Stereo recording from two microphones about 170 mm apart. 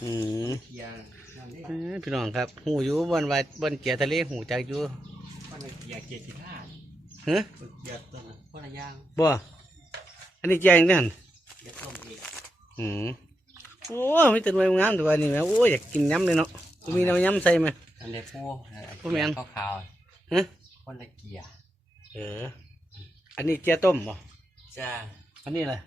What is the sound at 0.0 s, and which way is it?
Speech, 20° left (ahead or behind).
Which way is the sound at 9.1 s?
20° left (ahead or behind).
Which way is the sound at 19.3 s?
10° left (ahead or behind).